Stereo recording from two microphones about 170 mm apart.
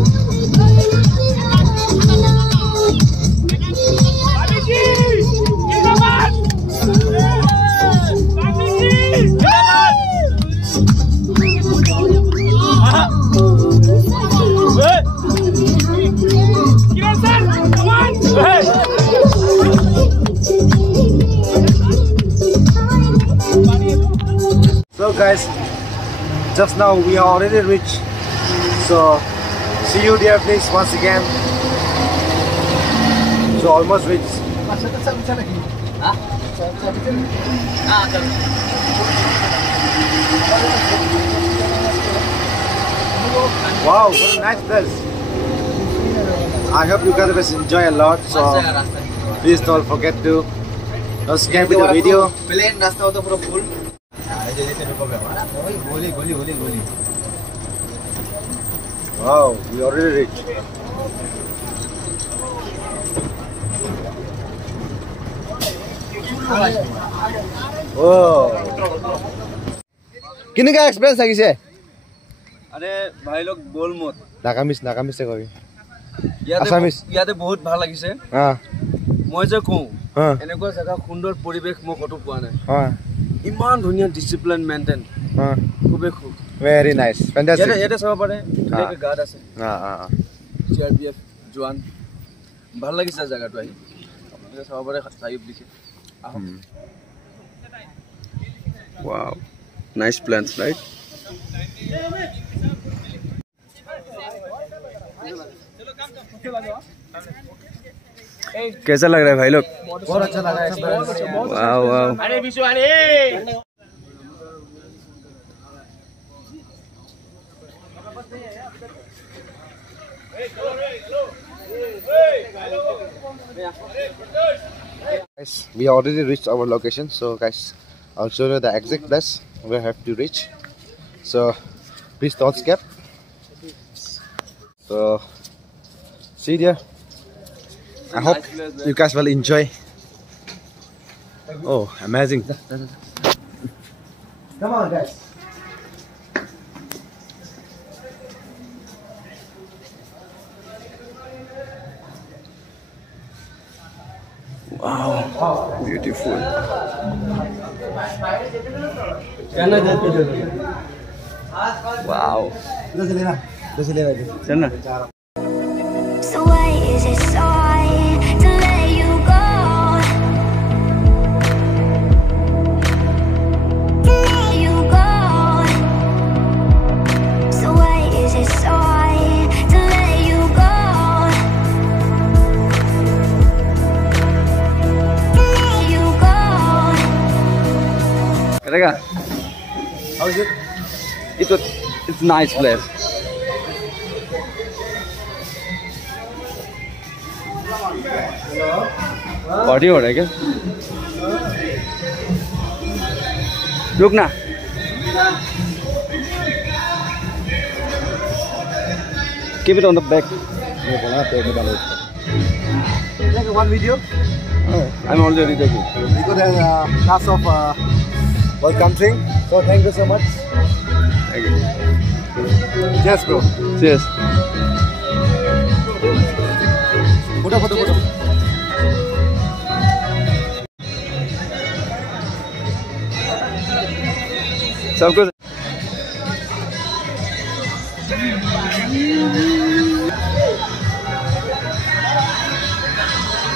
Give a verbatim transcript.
So guys, just now we are already reached, so see you there please once again. So almost reached. Wow, what a nice place. I hope you guys enjoy a lot, so please don't forget to subscribe to the video. Plain rasta hoto puro full. Wow, we already reached. Wow. किन्हीं का experience है किसे? अरे भाई लोग बोल मत. नाकामिस नाकामिस से कोई. আসামিস ইয়াতে বহুত ভাল লাগিছে হ্যাঁ মই যে কও হ্যাঁ এনেকুৱা জায়গা সুন্দৰ পৰিবেশ মই কতো পোৱা নাই হ্যাঁ ইমান ধুনীয়া ডিসিপ্লিন মেইনটেইন হ্যাঁ খুবে খুব ভেরি নাইস ফ্যান্টাস্টিক এটা এটা সব পারে একটা গার্ড আছে হ্যাঁ হ্যাঁ সিআরপিএফ জওয়ান ভাল লাগিছে জায়গাটো আহি এটা সব পারে সাইব দিছে আহ ওয়াও নাইস প্ল্যান্স রাইট कैसा लग रहा है भाई लोग? बहुत अच्छा लग रहा है. वाव वाव. अरे विशु अरे. Guys, we already reached our location, so guys, I'll show you the exact place we have to reach. So please don't skip. So see there. I hope you guys will enjoy. Oh, amazing. Come on, guys. Wow, beautiful. Wow. So why is it so hard to let you go? To let you go. So why is it so hard to let you go? To let you go. Karega, how is it? It was, it's a nice place. Party हो रहा है क्या? रुक ना. Keep it on the back. Take one video. Oh, I'm already taking. We could have a class of uh, welcome drink. So thank you so much. Thank you. Cheers, bro. Cheers. Photo, photo, photo. सब कुछ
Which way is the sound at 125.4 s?
15° left (ahead or behind).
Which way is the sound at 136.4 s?
10° left (ahead or behind).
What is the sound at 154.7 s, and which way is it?
Wild animals, 25° left (ahead or behind).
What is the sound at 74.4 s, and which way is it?
Speech, 20° left (ahead or behind).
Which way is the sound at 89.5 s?
10° left (ahead or behind).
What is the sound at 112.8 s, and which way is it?
Speech, 50° left (ahead or behind).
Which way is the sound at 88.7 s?
10° left (ahead or behind).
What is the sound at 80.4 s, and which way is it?
Speech, centre (ahead or behind).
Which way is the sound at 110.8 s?
10° left (ahead or behind).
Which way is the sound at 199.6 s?
25° left (ahead or behind).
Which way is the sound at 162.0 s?
20° left (ahead or behind).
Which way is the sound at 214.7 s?
10° left (ahead or behind).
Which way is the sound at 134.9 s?
10° left (ahead or behind).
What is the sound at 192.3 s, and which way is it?
Speech, 20° left (ahead or behind).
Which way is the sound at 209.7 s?
45° left (ahead or behind).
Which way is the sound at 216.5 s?
20° left (ahead or behind).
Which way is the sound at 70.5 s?
20° left (ahead or behind).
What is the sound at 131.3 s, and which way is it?
Speech, 15° left (ahead or behind).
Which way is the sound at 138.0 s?
5° left (ahead or behind).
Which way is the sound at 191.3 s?
25° left (ahead or behind).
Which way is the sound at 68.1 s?
Centre (ahead or behind).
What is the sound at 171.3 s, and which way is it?
Music, centre (ahead or behind).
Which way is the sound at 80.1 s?
10° left (ahead or behind).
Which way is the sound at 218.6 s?
60° left (ahead or behind).